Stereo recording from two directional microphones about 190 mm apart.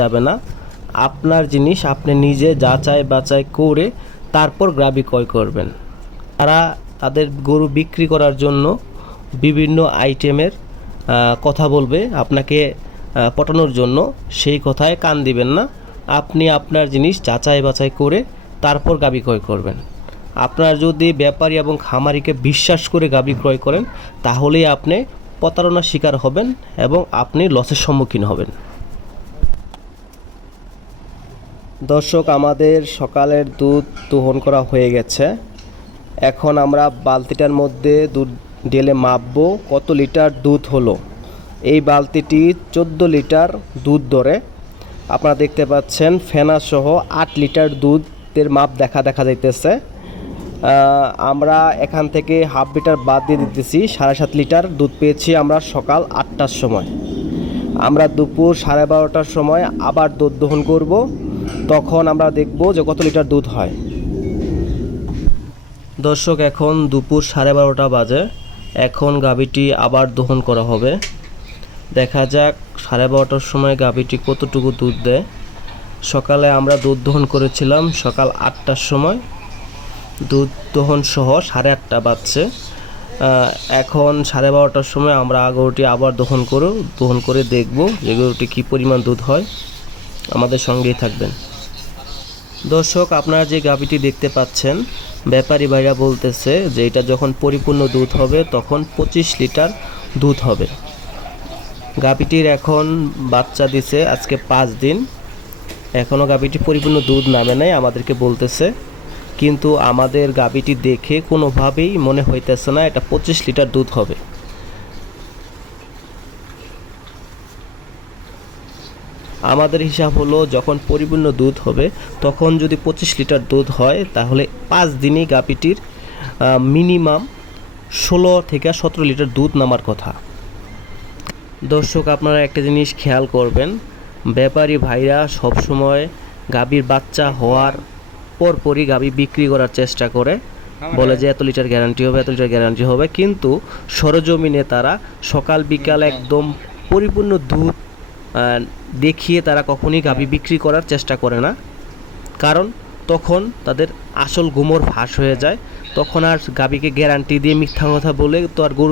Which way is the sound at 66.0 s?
40° left (ahead or behind).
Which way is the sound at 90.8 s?
40° left (ahead or behind).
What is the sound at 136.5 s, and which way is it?
Speech, 45° left (ahead or behind).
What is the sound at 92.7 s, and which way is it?
Speech, 40° left (ahead or behind).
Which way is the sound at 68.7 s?
40° left (ahead or behind).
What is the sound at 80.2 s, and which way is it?
Speech, 40° left (ahead or behind).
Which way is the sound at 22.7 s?
35° left (ahead or behind).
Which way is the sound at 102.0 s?
45° left (ahead or behind).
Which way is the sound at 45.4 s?
35° left (ahead or behind).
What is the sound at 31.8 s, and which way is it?
A man's voice, 40° left (ahead or behind).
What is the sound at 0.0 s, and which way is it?
Speech, 35° left (ahead or behind).